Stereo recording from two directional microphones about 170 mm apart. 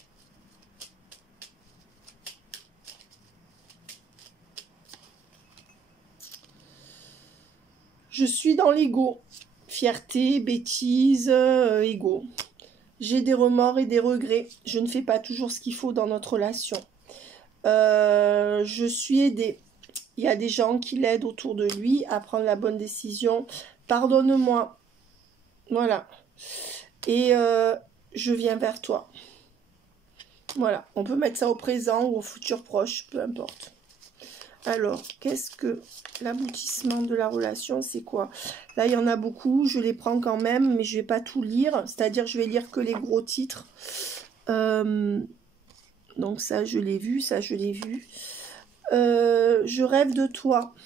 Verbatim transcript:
Je suis dans l'ego. Fierté, bêtise, euh, ego. J'ai des remords et des regrets. Je ne fais pas toujours ce qu'il faut dans notre relation. Euh, je suis aidée. Il y a des gens qui l'aident autour de lui à prendre la bonne décision. Pardonne-moi. Voilà. Et euh, je viens vers toi. Voilà. On peut mettre ça au présent ou au futur proche, peu importe. Alors, qu'est-ce que l'aboutissement de la relation, c'est quoi? Là, il y en a beaucoup, je les prends quand même, mais je ne vais pas tout lire. C'est-à-dire, je vais lire que les gros titres. Euh, donc ça, je l'ai vu, ça, je l'ai vu. Euh, je rêve de toi.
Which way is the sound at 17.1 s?
10° left (ahead or behind).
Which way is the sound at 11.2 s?
10° left (ahead or behind).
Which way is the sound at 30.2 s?
30° left (ahead or behind).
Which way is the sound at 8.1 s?
10° left (ahead or behind).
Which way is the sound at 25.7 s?
10° left (ahead or behind).